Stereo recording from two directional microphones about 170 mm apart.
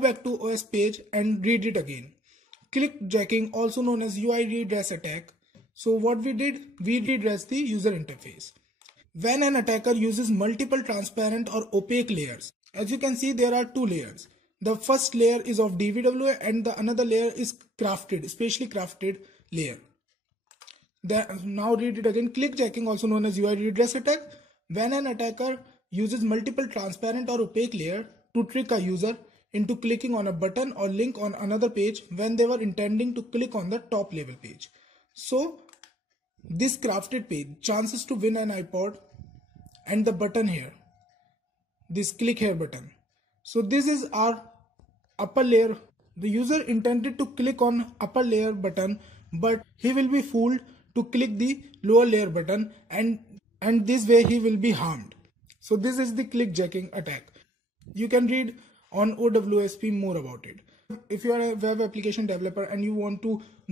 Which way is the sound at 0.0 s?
45° right (ahead or behind).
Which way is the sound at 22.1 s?
40° right (ahead or behind).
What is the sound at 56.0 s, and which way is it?
Speech, 40° right (ahead or behind).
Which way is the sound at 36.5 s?
45° right (ahead or behind).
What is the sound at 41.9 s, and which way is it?
Speech, 45° right (ahead or behind).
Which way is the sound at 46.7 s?
30° right (ahead or behind).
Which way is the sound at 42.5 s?
45° right (ahead or behind).